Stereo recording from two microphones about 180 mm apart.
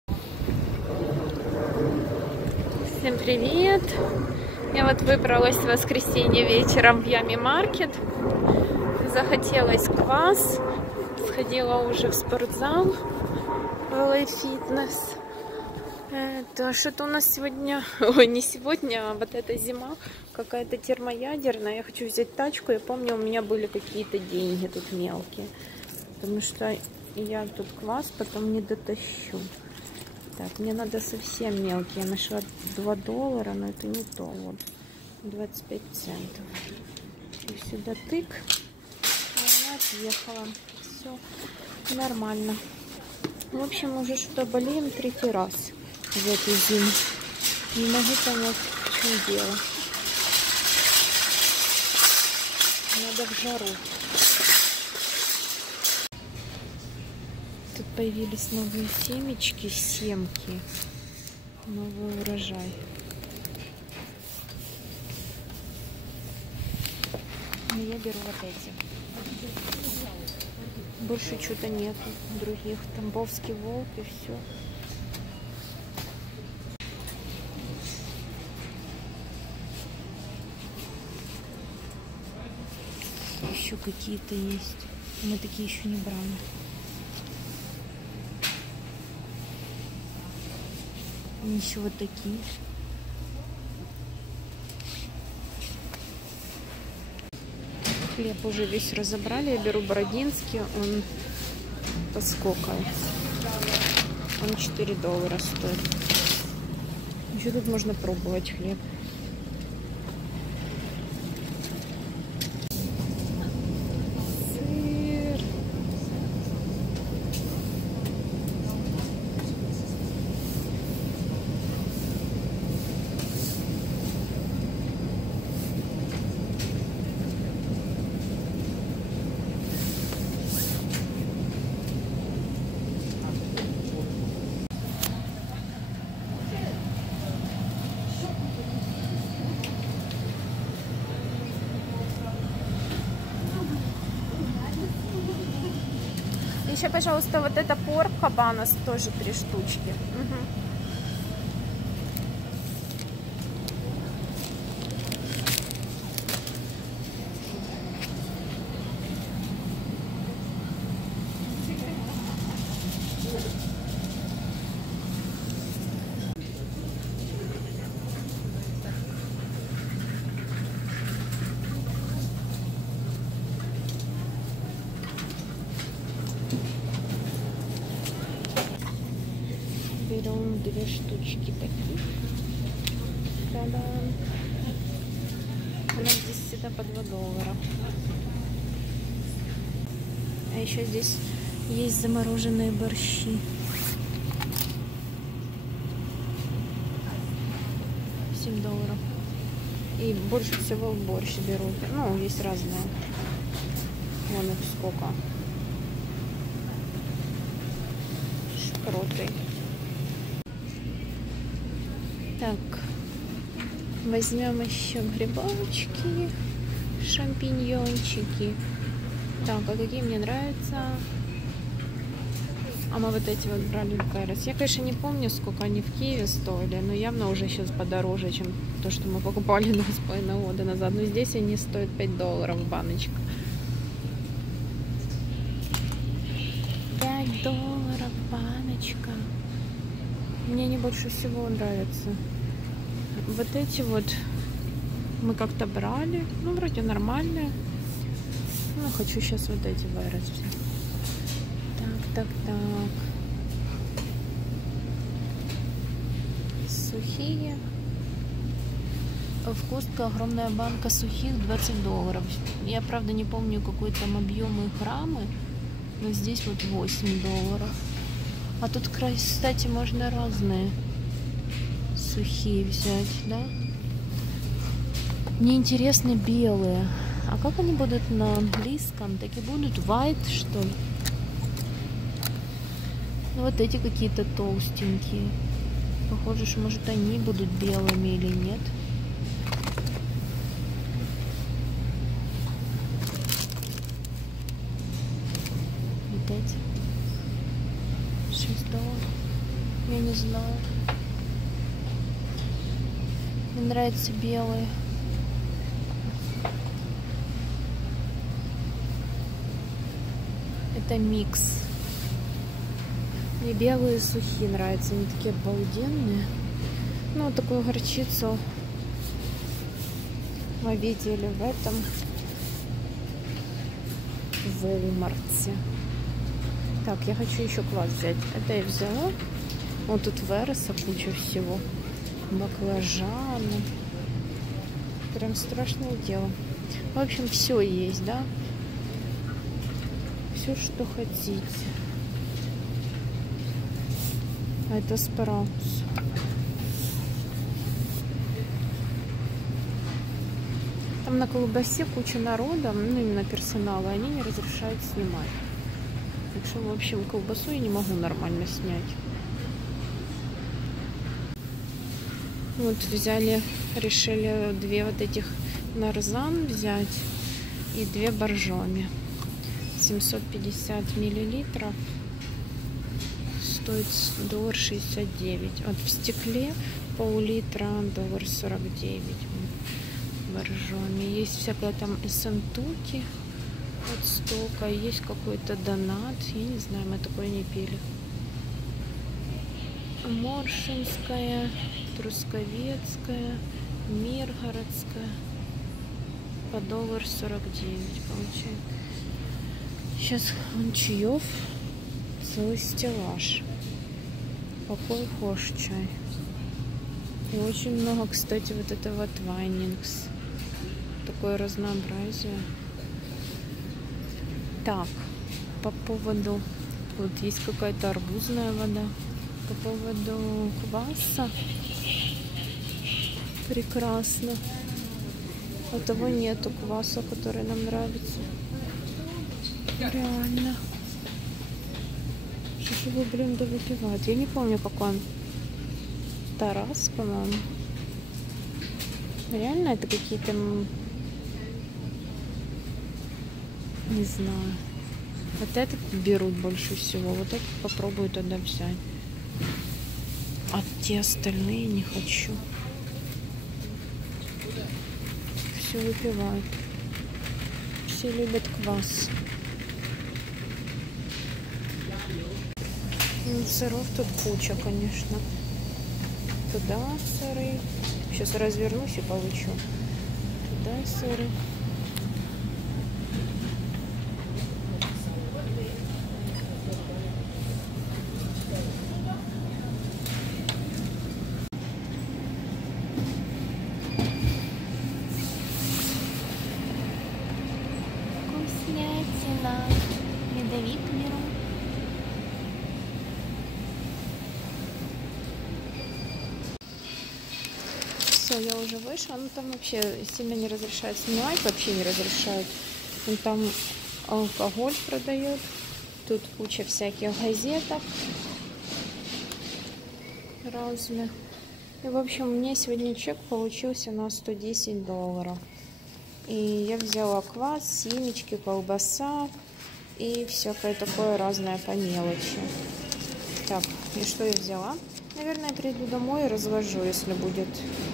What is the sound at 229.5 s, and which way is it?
Speech, 5° right (ahead or behind).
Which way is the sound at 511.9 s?
10° right (ahead or behind).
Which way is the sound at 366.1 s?
5° right (ahead or behind).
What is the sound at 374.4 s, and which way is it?
A woman's voice, 5° right (ahead or behind).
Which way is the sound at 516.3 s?
Centre (ahead or behind).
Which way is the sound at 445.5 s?
10° right (ahead or behind).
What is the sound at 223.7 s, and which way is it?
Speech, 5° right (ahead or behind).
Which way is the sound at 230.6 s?
5° right (ahead or behind).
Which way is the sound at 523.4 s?
Centre (ahead or behind).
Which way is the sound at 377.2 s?
Centre (ahead or behind).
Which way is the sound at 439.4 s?
5° right (ahead or behind).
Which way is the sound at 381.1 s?
5° right (ahead or behind).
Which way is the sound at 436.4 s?
Centre (ahead or behind).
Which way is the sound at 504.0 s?
5° right (ahead or behind).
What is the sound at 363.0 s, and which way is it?
A woman's voice, 5° right (ahead or behind).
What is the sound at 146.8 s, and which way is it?
Speech, 20° left (ahead or behind).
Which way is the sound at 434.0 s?
15° right (ahead or behind).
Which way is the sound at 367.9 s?
Centre (ahead or behind).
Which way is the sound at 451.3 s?
5° left (ahead or behind).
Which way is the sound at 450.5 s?
5° left (ahead or behind).